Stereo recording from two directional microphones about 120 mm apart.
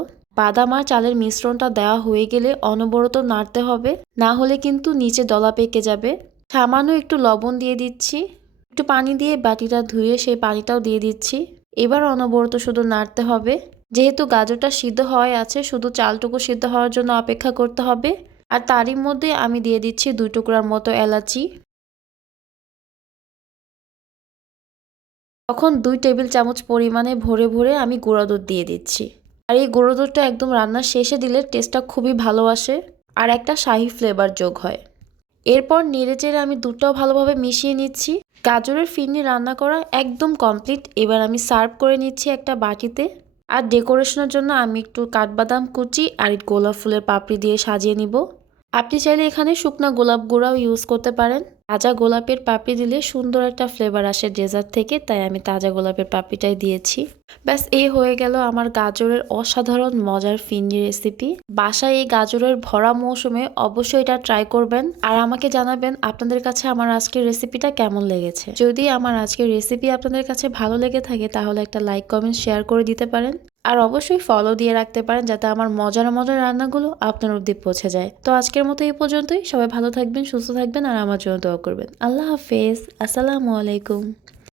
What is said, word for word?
বাদাম আর চালের মিশ্রণটা দেওয়া হয়ে গেলে অনবরত নাড়তে হবে, না হলে কিন্তু নিচে দলা পেকে যাবে। সামান্য একটু লবণ দিয়ে দিচ্ছি, একটু পানি দিয়ে বাটিটা ধুয়ে সেই পানিটাও দিয়ে দিচ্ছি। এবার অনবরত শুধু নাড়তে হবে। যেহেতু গাজরটা সিদ্ধ হয়ে আছে, শুধু চালটুকু সিদ্ধ হওয়ার জন্য অপেক্ষা করতে হবে। আর তারই মধ্যে আমি দিয়ে দিচ্ছি দুই টুকরার মতো এলাচি। তখন দুই টেবিল চামচ পরিমাণে ভরে ভরে আমি গুঁড়া দুধ দিয়ে দিচ্ছি। আর এই গুঁড়ো দুধটা একদম রান্নার শেষে দিলে টেস্টটা খুবই ভালো আসে আর একটা শাহি ফ্লেভার যোগ হয়। এরপর নেড়েচেড়ে আমি দুধটাও ভালোভাবে মিশিয়ে নিচ্ছি। গাজরের ফিরনি রান্না করা একদম কমপ্লিট। এবার আমি সার্ভ করে নিচ্ছি একটা বাটিতে। আর ডেকোরেশনের জন্য আমি একটু কাঠবাদাম কুচি আর গোলাপ ফুলের পাপড়ি দিয়ে সাজিয়ে নিব। আপনি চাইলে এখানে শুকনা গোলাপ গুঁড়াও ইউজ করতে পারেন। তাজা গোলাপের পাপড়ি দিলে সুন্দর একটা ফ্লেভার আসে ডেজার্ট থেকে, তাই আমি তাজা গোলাপের পাপড়িটাই দিয়েছি। ব্যাস এই হয়ে গেল আমার গাজরের অসাধারণ মজার ফিরনি রেসিপি। বাসায় এই গাজরের ভরা মৌসুমে অবশ্যই এটা ট্রাই করবেন আর আমাকে জানাবেন আপনাদের কাছে আমার আজকের রেসিপিটা কেমন লেগেছে। যদি আমার আজকের রেসিপি আপনাদের কাছে ভালো লেগে থাকে তাহলে একটা লাইক কমেন্ট শেয়ার করে দিতে পারেন আর অবশ্যই ফলো দিয়ে রাখতে পারেন যাতে আমার মজার মজার রান্নাগুলো আপনার অবধি পৌঁছে যায়। তো আজকের মতো এই পর্যন্তই। সবাই ভালো থাকবেন, সুস্থ থাকবেন আর আমার জন্য দোয়া করবেন। আল্লাহ হাফেজ, আসসালামু আলাইকুম।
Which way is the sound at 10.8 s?
50° right (ahead or behind).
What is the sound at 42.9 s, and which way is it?
A woman's voice, 25° right (ahead or behind).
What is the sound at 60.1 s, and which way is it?
Speech, 50° right (ahead or behind).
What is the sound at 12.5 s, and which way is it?
Speech, 15° right (ahead or behind).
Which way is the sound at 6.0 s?
30° right (ahead or behind).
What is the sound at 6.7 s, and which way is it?
A woman's voice, 45° right (ahead or behind).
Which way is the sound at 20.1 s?
15° right (ahead or behind).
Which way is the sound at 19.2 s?
55° right (ahead or behind).